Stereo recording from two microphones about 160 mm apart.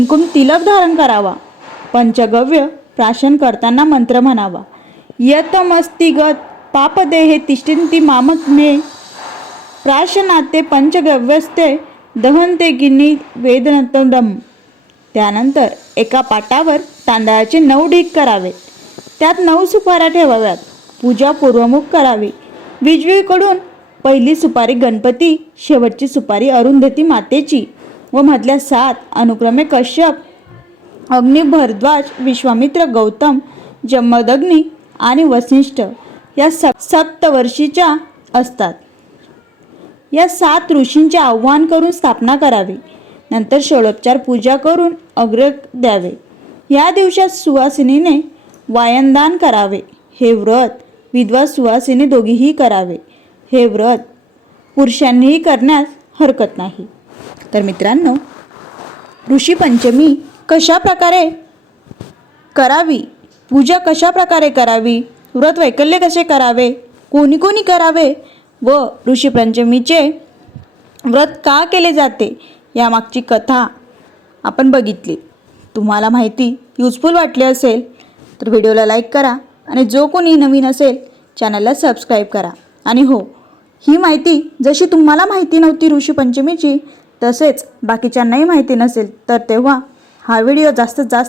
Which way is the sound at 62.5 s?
25° right (ahead or behind).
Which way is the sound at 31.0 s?
30° right (ahead or behind).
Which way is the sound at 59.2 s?
55° right (ahead or behind).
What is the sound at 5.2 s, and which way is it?
Speech, 50° right (ahead or behind).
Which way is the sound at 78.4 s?
25° right (ahead or behind).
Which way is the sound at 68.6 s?
40° right (ahead or behind).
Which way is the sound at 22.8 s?
45° right (ahead or behind).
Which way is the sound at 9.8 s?
45° right (ahead or behind).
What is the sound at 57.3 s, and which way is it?
Speech, 60° right (ahead or behind).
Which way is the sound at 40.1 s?
45° right (ahead or behind).